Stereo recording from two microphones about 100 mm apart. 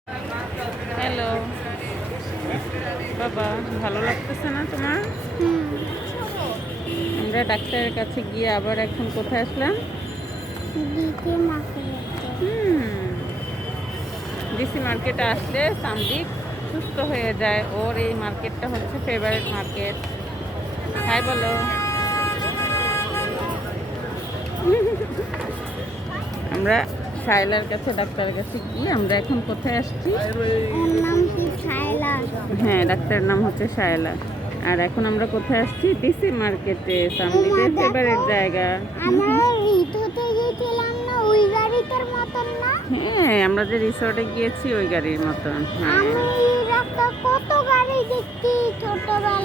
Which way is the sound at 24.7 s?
25° left (ahead or behind).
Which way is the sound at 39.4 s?
50° left (ahead or behind).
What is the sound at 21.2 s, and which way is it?
Vehicle, 20° left (ahead or behind).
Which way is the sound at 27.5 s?
45° left (ahead or behind).